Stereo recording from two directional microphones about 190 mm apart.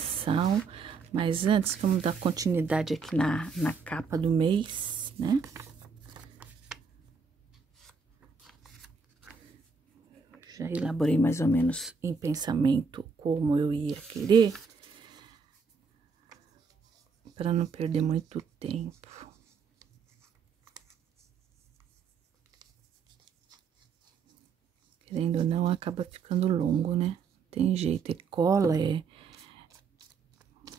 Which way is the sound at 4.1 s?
25° right (ahead or behind).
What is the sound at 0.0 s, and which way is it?
Speech, 30° right (ahead or behind).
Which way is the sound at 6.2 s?
5° right (ahead or behind).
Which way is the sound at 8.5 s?
Centre (ahead or behind).